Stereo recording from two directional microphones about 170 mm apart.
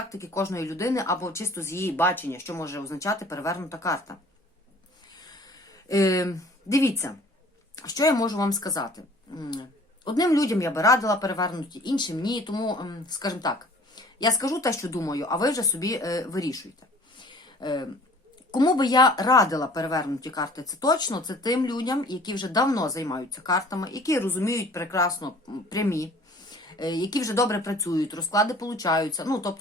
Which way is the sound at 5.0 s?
25° left (ahead or behind).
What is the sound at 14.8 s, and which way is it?
Speech, 20° left (ahead or behind).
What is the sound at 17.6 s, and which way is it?
Speech, 25° left (ahead or behind).